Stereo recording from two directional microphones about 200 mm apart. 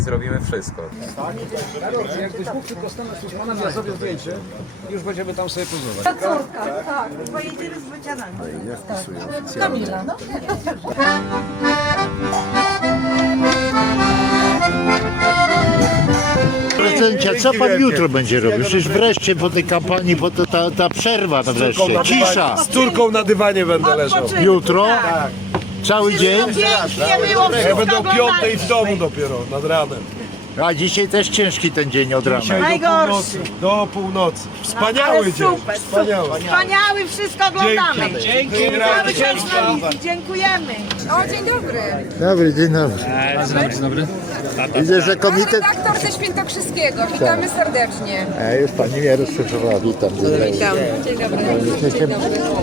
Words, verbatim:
Zrobimy wszystko. Tak, jakbyś mógł tylko stanąć z panem, ja zrobię zdjęcie i już będziemy tam sobie pozować. Ta córka, tak, pojedziemy z bocianami. Ja wpisuję oficjalnie. Kamila, no. Prezencie, co pan jutro będzie robił? Przecież wreszcie po tej kampanii, po to ta, ta przerwa to wreszcie, cisza. Z córką na dywanie będę leżał. Jutro? Tak. Cały dzień? Ja będę o piątej w domu dopiero, nad ranem. A dzisiaj też ciężki ten dzień od rana. Dzisiaj do północy, do północy. Wspaniały dzień. Super, wspaniały. Wspaniały, wszystko oglądamy. Dzięki. Dzięki. Dziękujemy. O, dzień dobry. Dobry, dzień dobry. Dzień dobry, dzień dobry. Widzę, że komitet... Redaktor ze Świętokrzyskiego. Witamy serdecznie. A już pani mnie rozszyfrowała. Witam. Witam. Dzień dobry. Dzień dobry.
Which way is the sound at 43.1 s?
55° left (ahead or behind).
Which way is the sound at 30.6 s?
25° left (ahead or behind).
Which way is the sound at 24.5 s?
30° left (ahead or behind).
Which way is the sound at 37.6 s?
5° left (ahead or behind).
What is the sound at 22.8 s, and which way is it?
Speech, 20° right (ahead or behind).